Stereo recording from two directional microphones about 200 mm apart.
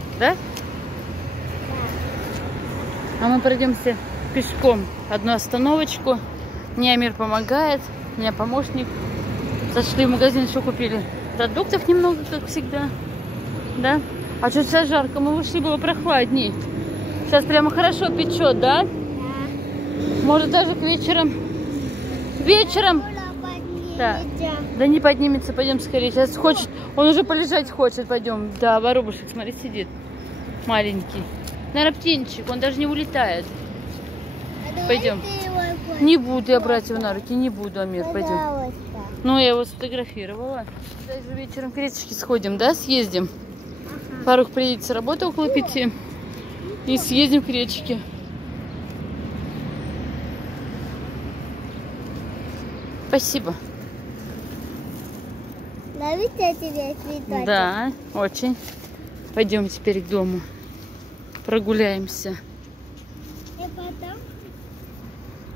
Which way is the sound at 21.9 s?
60° right (ahead or behind).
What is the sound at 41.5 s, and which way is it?
Speech, 15° right (ahead or behind).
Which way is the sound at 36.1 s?
5° left (ahead or behind).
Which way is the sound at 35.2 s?
55° right (ahead or behind).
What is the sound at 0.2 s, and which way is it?
Speech, 5° right (ahead or behind).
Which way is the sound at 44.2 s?
5° right (ahead or behind).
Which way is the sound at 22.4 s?
5° right (ahead or behind).